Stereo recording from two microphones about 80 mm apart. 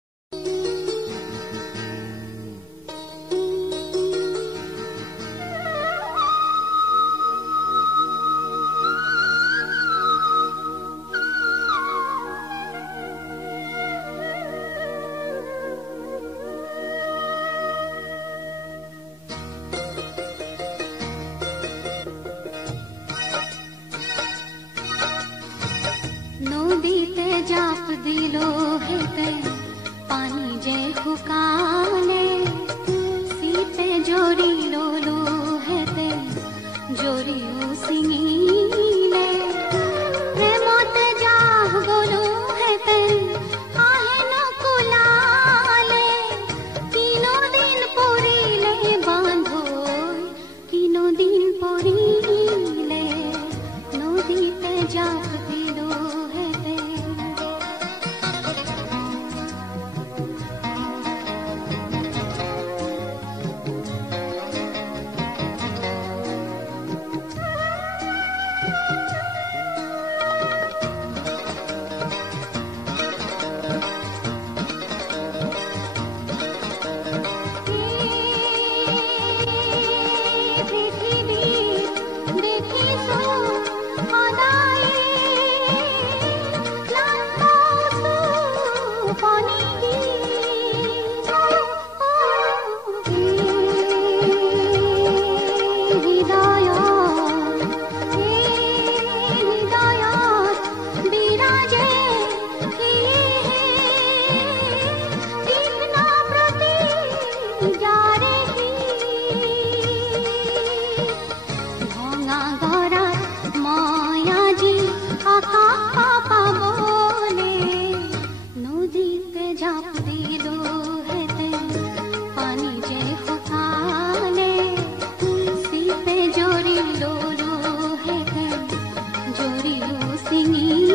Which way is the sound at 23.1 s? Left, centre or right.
Right.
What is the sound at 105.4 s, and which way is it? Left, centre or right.
Music, right.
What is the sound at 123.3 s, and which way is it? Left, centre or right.
Music, right.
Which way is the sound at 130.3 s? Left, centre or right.
Right.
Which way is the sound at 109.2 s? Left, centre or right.
Right.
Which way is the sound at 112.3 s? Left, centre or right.
Right.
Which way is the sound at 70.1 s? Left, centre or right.
Right.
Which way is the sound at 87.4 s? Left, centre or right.
Right.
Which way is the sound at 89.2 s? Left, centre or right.
Right.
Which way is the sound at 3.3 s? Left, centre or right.
Right.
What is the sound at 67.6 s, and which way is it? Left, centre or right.
Music, right.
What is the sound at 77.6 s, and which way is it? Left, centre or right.
Music, right.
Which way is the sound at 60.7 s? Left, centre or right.
Right.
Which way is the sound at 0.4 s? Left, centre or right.
Right.